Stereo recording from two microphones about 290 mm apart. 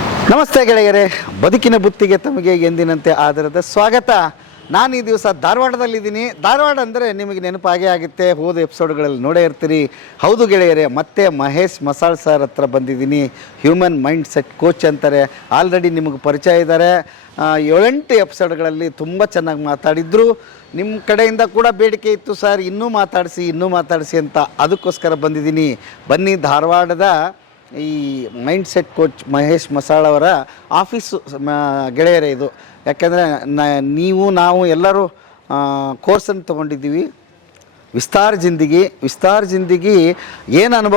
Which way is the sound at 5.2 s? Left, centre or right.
Centre.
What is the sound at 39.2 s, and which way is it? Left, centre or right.
Speech, centre.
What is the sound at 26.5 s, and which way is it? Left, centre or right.
A man's voice, centre.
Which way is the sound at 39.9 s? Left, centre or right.
Centre.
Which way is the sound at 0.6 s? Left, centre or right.
Centre.